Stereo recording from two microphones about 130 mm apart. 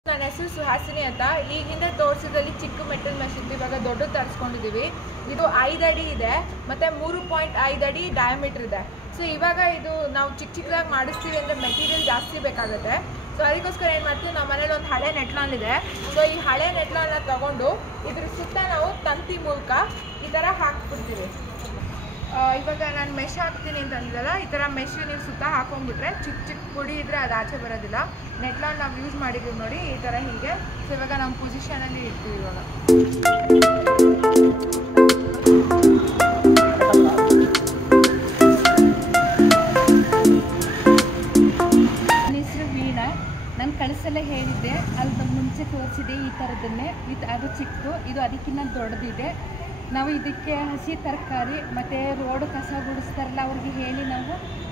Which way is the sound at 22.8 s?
20° left (ahead or behind).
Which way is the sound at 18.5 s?
40° left (ahead or behind).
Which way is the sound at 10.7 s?
35° left (ahead or behind).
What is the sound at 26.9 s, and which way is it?
A woman's voice, 20° left (ahead or behind).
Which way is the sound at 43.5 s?
25° left (ahead or behind).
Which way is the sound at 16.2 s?
35° left (ahead or behind).